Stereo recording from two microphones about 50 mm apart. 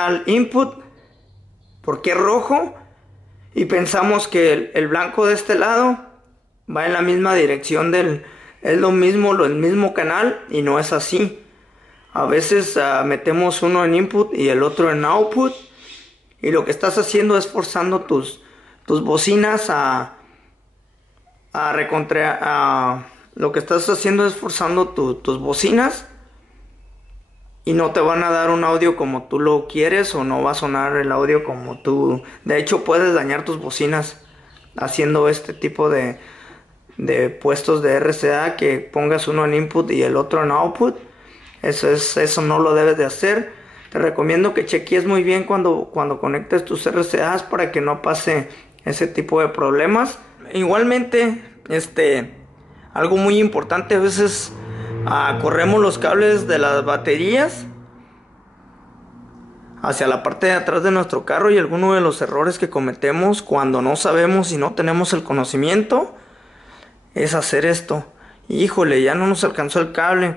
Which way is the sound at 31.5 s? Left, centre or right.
Centre.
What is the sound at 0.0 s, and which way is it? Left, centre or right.
Speech, centre.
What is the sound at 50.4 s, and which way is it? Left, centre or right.
Speech, centre.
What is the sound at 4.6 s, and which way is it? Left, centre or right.
Speech, centre.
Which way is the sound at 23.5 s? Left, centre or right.
Centre.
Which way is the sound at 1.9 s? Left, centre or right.
Centre.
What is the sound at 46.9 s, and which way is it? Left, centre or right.
Speech, centre.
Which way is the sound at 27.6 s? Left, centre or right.
Centre.